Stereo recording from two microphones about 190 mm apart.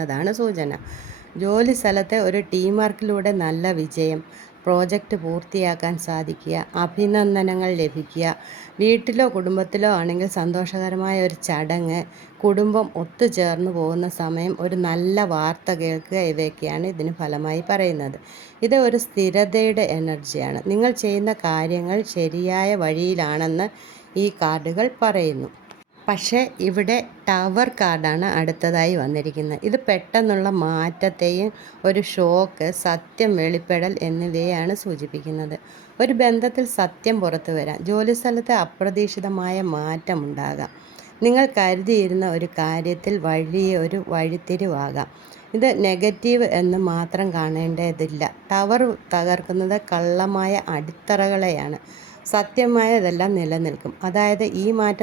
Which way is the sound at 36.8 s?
35° right (ahead or behind).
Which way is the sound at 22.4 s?
30° right (ahead or behind).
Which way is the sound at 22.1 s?
10° right (ahead or behind).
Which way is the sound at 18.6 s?
30° right (ahead or behind).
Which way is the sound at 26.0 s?
40° right (ahead or behind).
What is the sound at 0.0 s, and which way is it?
A woman's voice, 40° right (ahead or behind).